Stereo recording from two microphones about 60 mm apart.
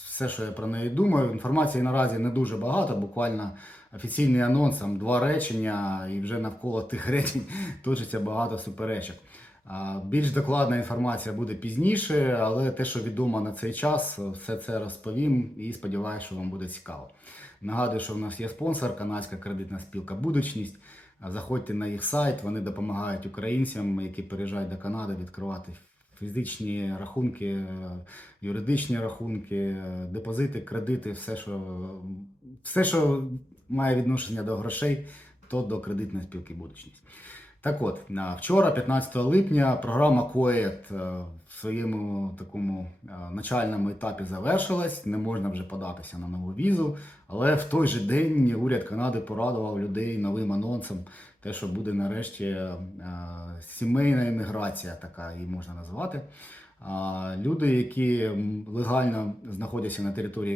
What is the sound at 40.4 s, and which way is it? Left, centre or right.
Speech, left.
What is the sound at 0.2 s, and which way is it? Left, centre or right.
Speech, left.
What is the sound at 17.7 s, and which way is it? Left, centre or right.
Speech, left.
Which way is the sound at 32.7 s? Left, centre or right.
Left.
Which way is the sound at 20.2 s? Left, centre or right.
Left.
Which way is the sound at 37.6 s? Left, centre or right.
Left.